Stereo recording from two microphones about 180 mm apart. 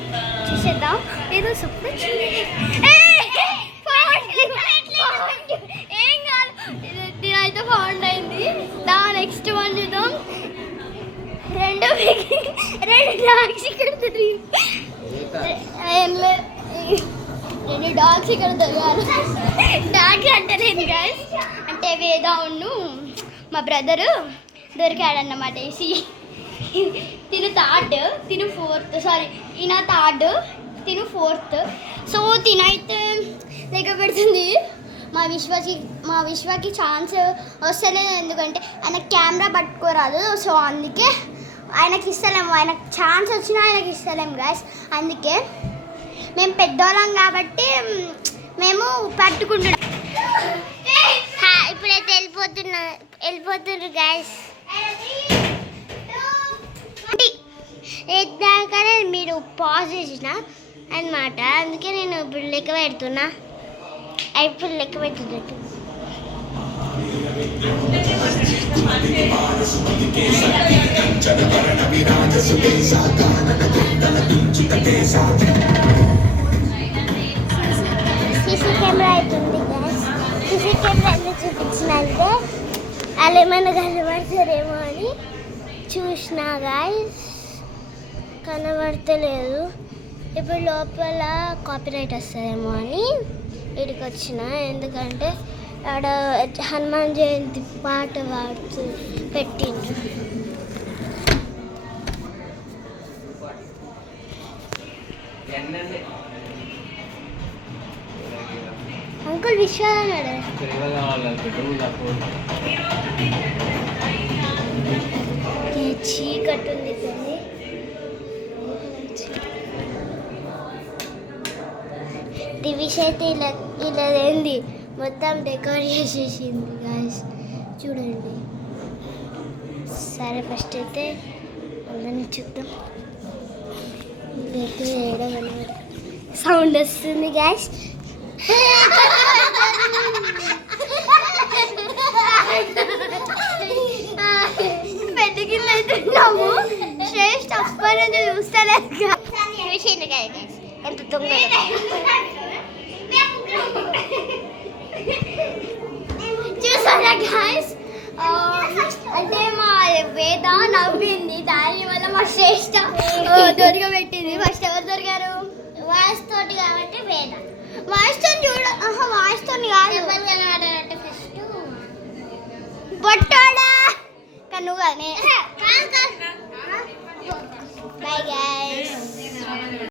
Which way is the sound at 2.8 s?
5° right (ahead or behind).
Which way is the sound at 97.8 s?
10° left (ahead or behind).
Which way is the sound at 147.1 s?
Centre (ahead or behind).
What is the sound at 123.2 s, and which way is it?
A child's voice, 25° right (ahead or behind).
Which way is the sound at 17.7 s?
30° right (ahead or behind).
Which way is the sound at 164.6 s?
15° left (ahead or behind).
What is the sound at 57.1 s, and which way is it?
A child's voice, 5° right (ahead or behind).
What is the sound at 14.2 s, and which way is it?
Speech, 35° right (ahead or behind).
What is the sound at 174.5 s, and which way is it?
A child's voice, centre (ahead or behind).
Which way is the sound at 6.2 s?
10° left (ahead or behind).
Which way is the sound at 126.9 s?
45° right (ahead or behind).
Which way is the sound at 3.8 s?
Centre (ahead or behind).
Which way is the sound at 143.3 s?
20° left (ahead or behind).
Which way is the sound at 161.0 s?
15° right (ahead or behind).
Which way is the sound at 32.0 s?
30° right (ahead or behind).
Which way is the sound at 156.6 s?
Centre (ahead or behind).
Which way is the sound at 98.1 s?
Centre (ahead or behind).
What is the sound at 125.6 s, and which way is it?
Child singing, 80° right.